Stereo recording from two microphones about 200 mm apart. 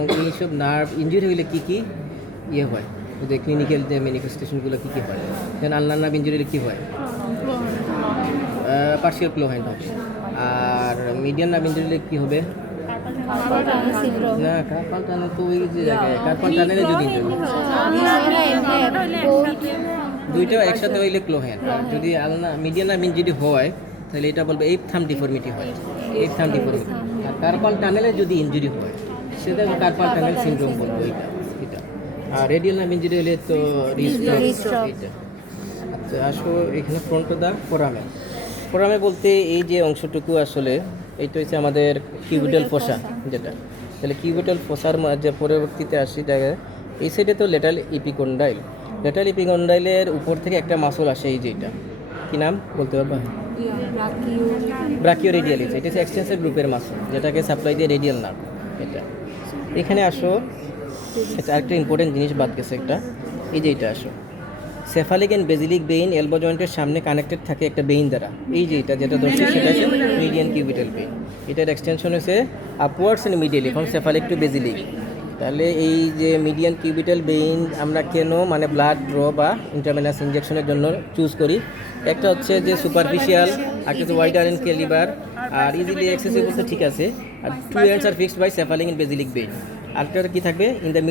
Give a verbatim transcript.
এইসব nerve injury হইলে কী কী ইয়ে হয়, ওদের ক্লিনিক্যাল যে ম্যানিফেস্টেশনগুলো কী কী হয়? যেমন আলনার নার্ভ ইনজুরি হলে কী হয়? পার্সিয়াল ফ্লো হ্যান্ড হবে। আর মিডিয়াল নার্ভ ইনজুরি হলে কী হবে? না, কার্পাল টানে তো ওই যে জায়গায় কার্পাল টানেলে যদি দুইটা একসাথে হইলে ক্লো হ্যান্ড। আর যদি আলনা মিডিয়াল নার্ভ ইনজুরি হয় তাহলে এটা বলবে এইপ থাম ডিফর্মিটি হয়, এইপ থাম ডিফর্মিটি। আর কার্পাল টানেলে যদি ইনজুরি হয় সেটা কার্পাল টানেল সিনড্রোম বলবো এটা এটা। আর রেডিয়াল নার্ভ ইনজুরি হলে তো রিস্ট্রোক এটা। আচ্ছা আসো এখানে ফ্রন্ট অফ দ্য ফোরামে। ফোরামে বলতে এই যে অংশটুকু আসলে এইটা হচ্ছে আমাদের কিউবিটাল ফোসা যেটা। তাহলে কিউবিটাল ফোসার যে পরবর্তীতে আসি জায়গায় এই সাইডে তো লেটারাল ইপিকন্ডাইল। লেটারাল ইপিকন্ডাইলের উপর থেকে একটা মাসল আসে এই যে এটা, কী নাম বলতে পারবা? ব্রাকিও রেডিয়ালিস। এটা হচ্ছে এক্সটেন্সর গ্রুপের মাসল যেটাকে সাপ্লাই দিয়ে রেডিয়াল নার্ভ এটা। এখানে আসো এটা আরেকটা ইম্পর্টেন্ট জিনিস বাদ গেছে একটা, এই যে এটা আসো সেফালিক অ্যান্ড বেজিলিক বেইন এলবো জয়েন্টের সামনে কানেক্টেড থাকে একটা বেইন দ্বারা। এই যে এটা যেটা ধরছে সেটা হচ্ছে মিডিয়ান কিউবিটাল বেইন। এটার এক্সটেনশন হচ্ছে upwards and medially from cephalic two বেজিলিক। তাহলে এই যে মিডিয়ান কিউবিটাল বেইন আমরা কেন মানে ব্লাড ড্র বা ইন্ট্রাভেনাস ইনজেকশনের জন্য চুজ করি? একটা হচ্ছে যে সুপারফিশিয়াল, আর কিছু wider and calibre, R easily accessible তো ঠিক আছে। আর two ends R fixed by cephalic and বেজিলিক বেইন। আরেকটা কী থাকবে? In the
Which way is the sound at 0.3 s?
50° left (ahead or behind).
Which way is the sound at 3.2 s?
50° left (ahead or behind).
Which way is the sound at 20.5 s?
50° left (ahead or behind).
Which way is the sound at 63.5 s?
35° left (ahead or behind).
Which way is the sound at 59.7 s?
35° left (ahead or behind).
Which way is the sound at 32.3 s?
40° left (ahead or behind).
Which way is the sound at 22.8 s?
55° left (ahead or behind).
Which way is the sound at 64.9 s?
35° left (ahead or behind).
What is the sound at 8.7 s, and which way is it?
Speech, 50° left (ahead or behind).